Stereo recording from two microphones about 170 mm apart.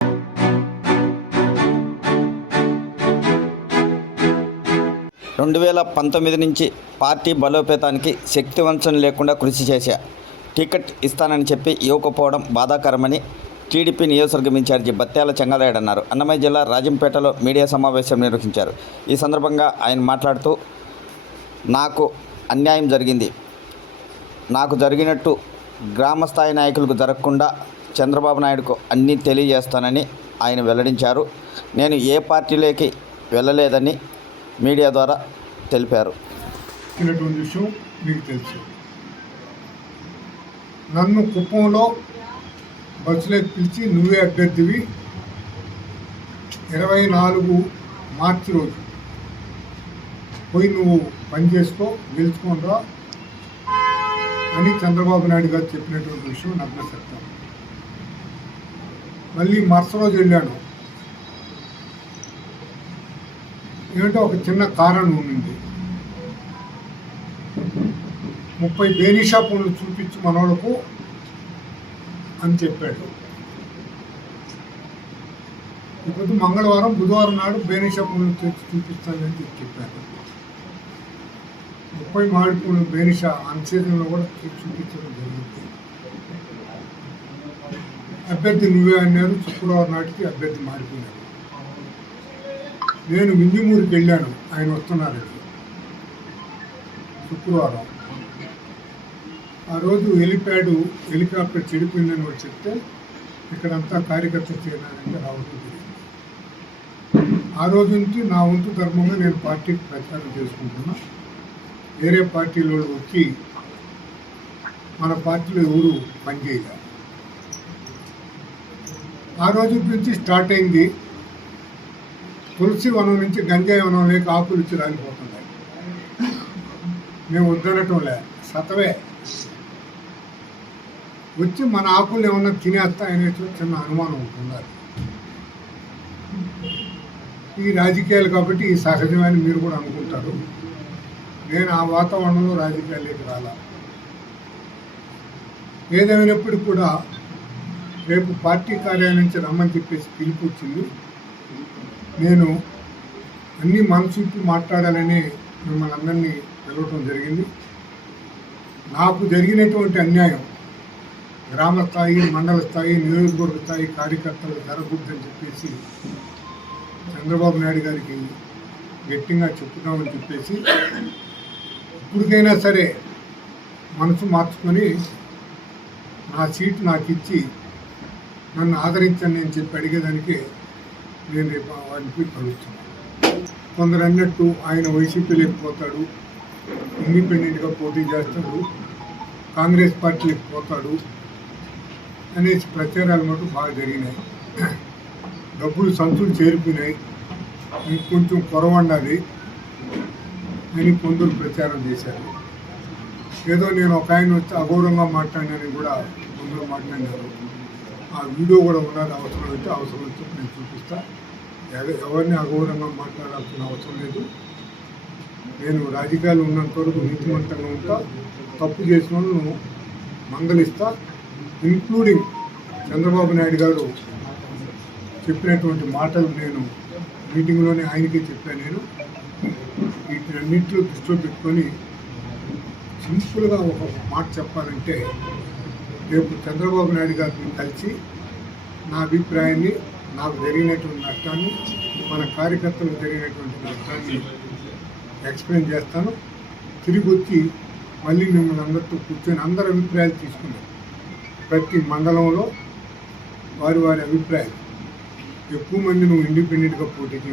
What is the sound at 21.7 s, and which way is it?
A man's voice, 45° left (ahead or behind).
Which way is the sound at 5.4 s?
45° left (ahead or behind).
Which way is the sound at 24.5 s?
45° left (ahead or behind).